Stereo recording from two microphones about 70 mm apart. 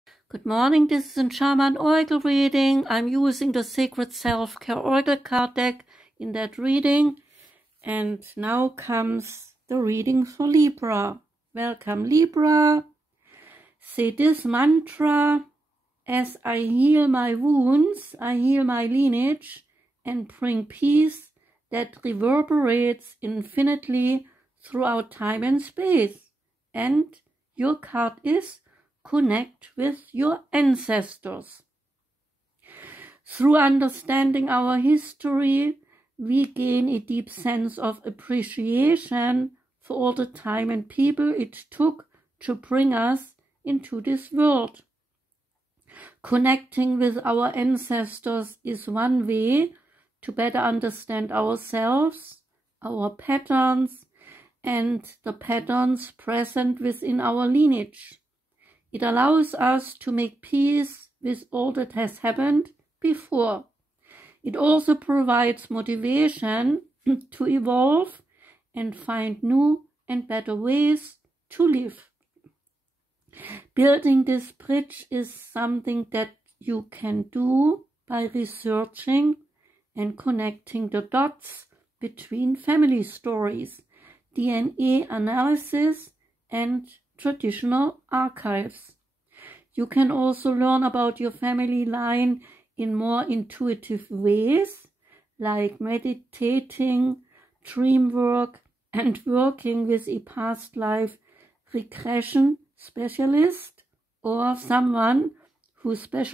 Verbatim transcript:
Good morning, this is a Shaman Oracle reading. I'm using the Sacred Self-Care Oracle card deck in that reading. And now comes the reading for Libra. Welcome, Libra. Say this mantra: as I heal my wounds, I heal my lineage and bring peace that reverberates infinitely throughout time and space. And your card is connect with your ancestors. Through understanding our history, we gain a deep sense of appreciation for all the time and people it took to bring us into this world. Connecting with our ancestors is one way to better understand ourselves, our patterns, and the patterns present within our lineage. It allows us to make peace with all that has happened before. It also provides motivation to evolve and find new and better ways to live. Building this bridge is something that you can do by researching and connecting the dots between family stories, D N A analysis, and traditional archives. You can also learn about your family line in more intuitive ways, like meditating, dream work, and working with a past life regression specialist or someone who specializes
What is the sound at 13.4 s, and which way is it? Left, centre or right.
Speech, right.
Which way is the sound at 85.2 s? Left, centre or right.
Right.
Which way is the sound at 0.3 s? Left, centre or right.
Centre.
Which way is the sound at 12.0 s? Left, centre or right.
Right.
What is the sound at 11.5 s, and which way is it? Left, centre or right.
Speech, right.